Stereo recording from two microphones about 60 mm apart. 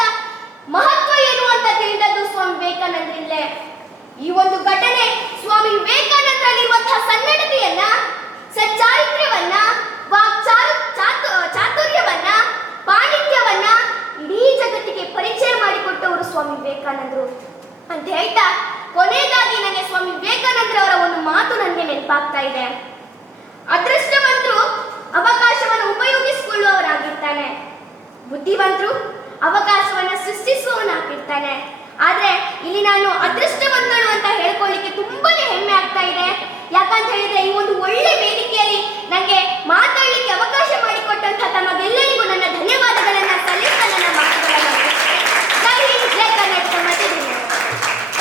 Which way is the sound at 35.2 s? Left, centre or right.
Centre.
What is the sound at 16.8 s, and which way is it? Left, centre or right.
A woman's voice, centre.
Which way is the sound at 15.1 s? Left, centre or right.
Centre.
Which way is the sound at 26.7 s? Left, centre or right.
Centre.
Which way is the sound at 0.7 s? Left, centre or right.
Centre.